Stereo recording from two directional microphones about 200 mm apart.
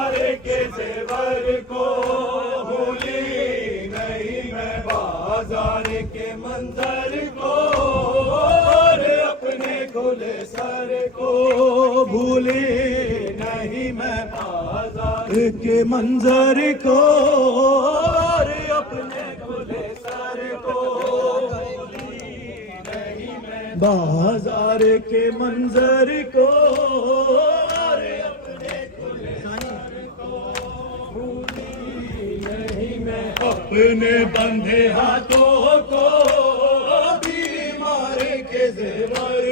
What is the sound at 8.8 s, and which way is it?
Chant, 35° left (ahead or behind).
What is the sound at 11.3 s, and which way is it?
Music, 55° left (ahead or behind).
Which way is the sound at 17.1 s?
40° left (ahead or behind).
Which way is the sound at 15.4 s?
30° left (ahead or behind).